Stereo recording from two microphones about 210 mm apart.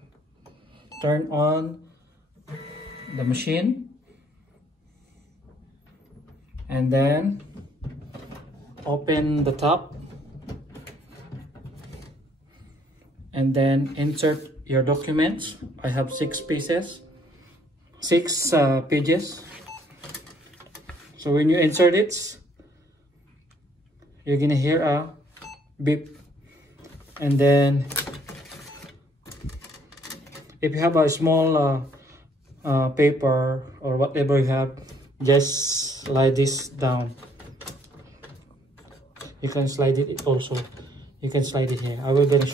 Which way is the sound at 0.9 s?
20° right (ahead or behind).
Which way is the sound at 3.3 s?
50° right (ahead or behind).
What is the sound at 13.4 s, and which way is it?
Speech, 30° right (ahead or behind).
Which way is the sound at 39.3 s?
15° right (ahead or behind).